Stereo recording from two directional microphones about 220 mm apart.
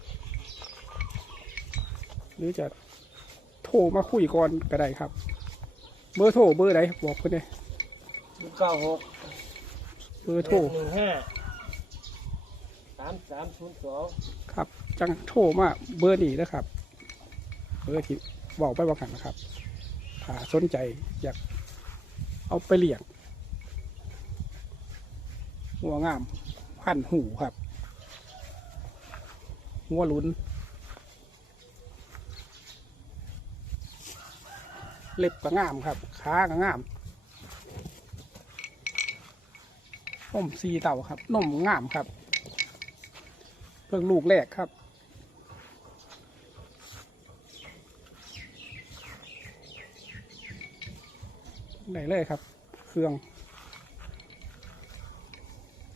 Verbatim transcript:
หรือจะโทรมาคุยก่อนก็ได้ครับเบอร์โทรเบอร์ไหนบอกเพื่อนเลยเก้าหกเบอร์โทรหนึ่งห้าสามสามศูนย์สองครับจังโทรมาเบอร์นี้นะครับเบอร์ที่บอกไปบอกกันนะครับถ้าสนใจอยากเอาไปเลี้ยงหัวงามพันหูครับหัวลุ้นเล็บก็งามครับขาก็งามนมสีเต่าครับนมงามครับเพิ่งลูกแรกครับได้เลยครับเครื่อง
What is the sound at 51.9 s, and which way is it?
Speech, 5° left (ahead or behind).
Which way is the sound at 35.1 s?
Centre (ahead or behind).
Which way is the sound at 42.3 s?
40° left (ahead or behind).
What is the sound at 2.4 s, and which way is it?
Speech, 5° left (ahead or behind).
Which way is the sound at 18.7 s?
Centre (ahead or behind).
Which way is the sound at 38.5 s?
35° left (ahead or behind).